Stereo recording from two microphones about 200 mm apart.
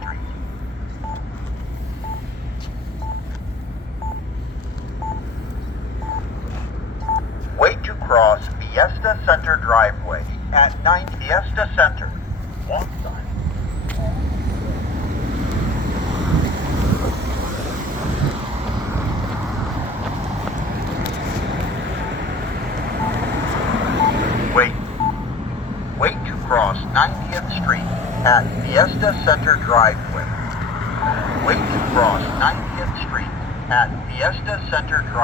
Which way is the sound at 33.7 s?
5° left (ahead or behind).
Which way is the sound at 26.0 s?
10° left (ahead or behind).